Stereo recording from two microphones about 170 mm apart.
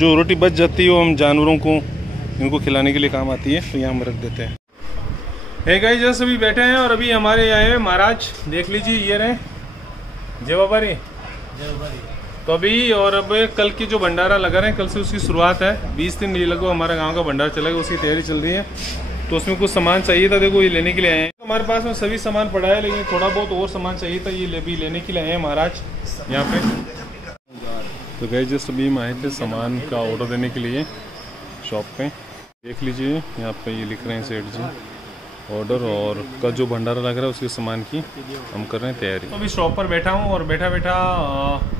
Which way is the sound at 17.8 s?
20° left (ahead or behind).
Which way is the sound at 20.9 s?
5° left (ahead or behind).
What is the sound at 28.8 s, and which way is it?
A man's voice, centre (ahead or behind).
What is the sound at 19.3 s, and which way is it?
Speech, 5° left (ahead or behind).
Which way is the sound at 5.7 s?
Centre (ahead or behind).